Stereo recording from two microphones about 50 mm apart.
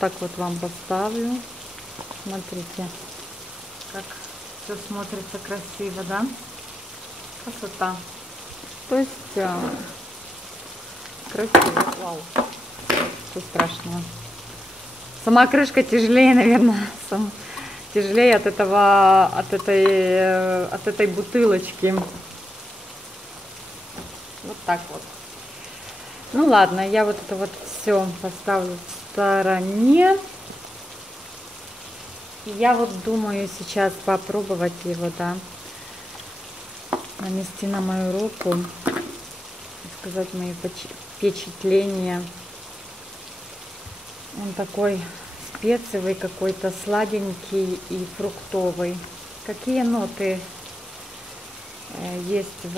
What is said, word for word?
Так вот вам поставлю. Смотрите, как все смотрится красиво, да? Красота. То есть э, красиво. Вау. Что страшного. Сама крышка тяжелее, наверное, сам, тяжелее от этого, от этой, э, от этой бутылочки. Вот так вот. Ну ладно, я вот это вот все поставлю в стороне. Я вот думаю сейчас попробовать его, да, нанести на мою руку, сказать мои впечатления. Он такой специевый, какой-то сладенький и фруктовый. Какие ноты есть в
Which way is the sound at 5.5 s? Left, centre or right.
Centre.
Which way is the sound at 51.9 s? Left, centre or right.
Centre.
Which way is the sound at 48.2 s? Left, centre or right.
Centre.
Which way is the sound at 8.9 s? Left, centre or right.
Centre.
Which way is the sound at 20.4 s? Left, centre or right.
Right.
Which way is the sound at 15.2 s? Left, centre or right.
Centre.